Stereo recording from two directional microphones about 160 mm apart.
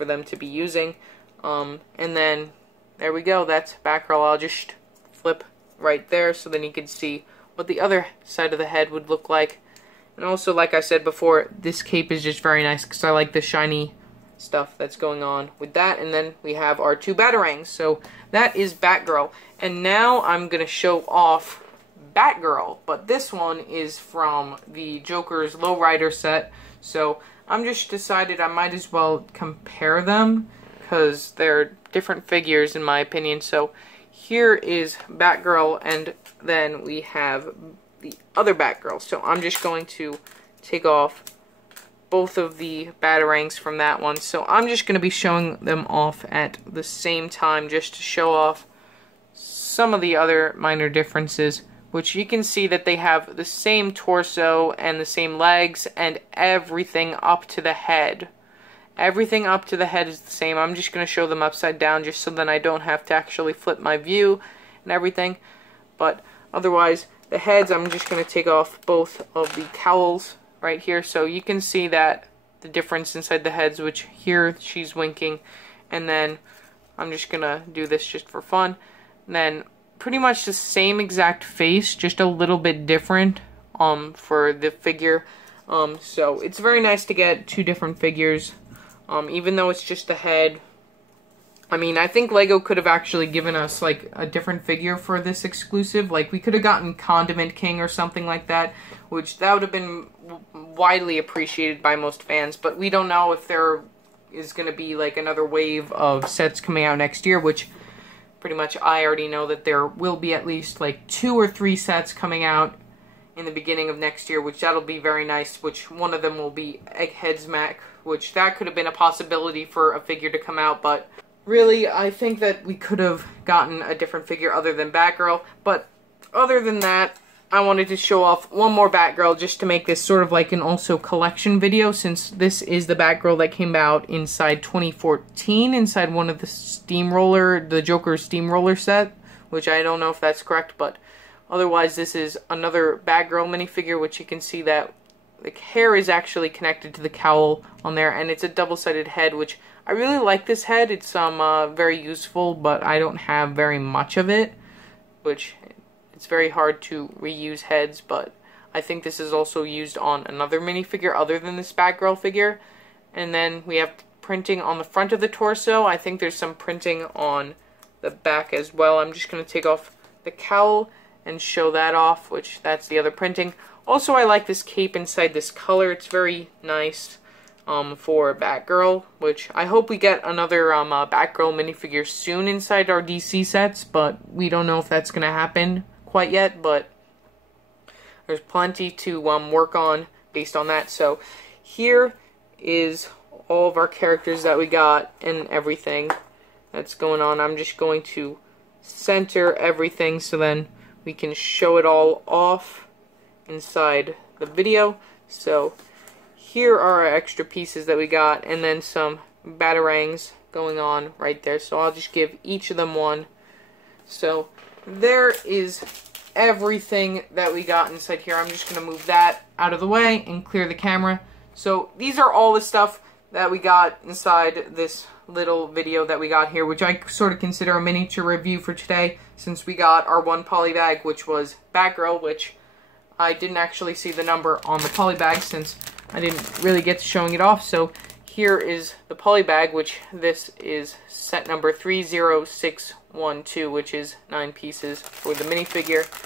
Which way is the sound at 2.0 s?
20° right (ahead or behind).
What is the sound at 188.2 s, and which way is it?
Speech, 10° right (ahead or behind).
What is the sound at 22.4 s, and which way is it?
Speech, 15° right (ahead or behind).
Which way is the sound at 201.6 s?
15° right (ahead or behind).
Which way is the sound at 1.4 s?
30° right (ahead or behind).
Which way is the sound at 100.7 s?
Centre (ahead or behind).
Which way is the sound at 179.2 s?
5° left (ahead or behind).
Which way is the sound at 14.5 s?
25° right (ahead or behind).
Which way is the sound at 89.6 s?
15° right (ahead or behind).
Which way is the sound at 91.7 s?
10° right (ahead or behind).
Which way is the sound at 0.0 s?
20° right (ahead or behind).